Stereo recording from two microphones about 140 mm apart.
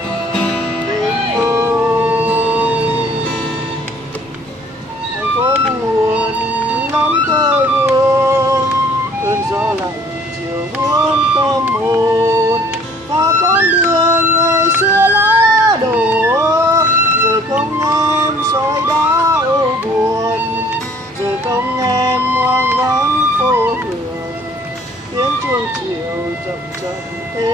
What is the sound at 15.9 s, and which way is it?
Cat, 10° right (ahead or behind).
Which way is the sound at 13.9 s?
20° right (ahead or behind).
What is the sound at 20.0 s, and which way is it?
Music, 20° right (ahead or behind).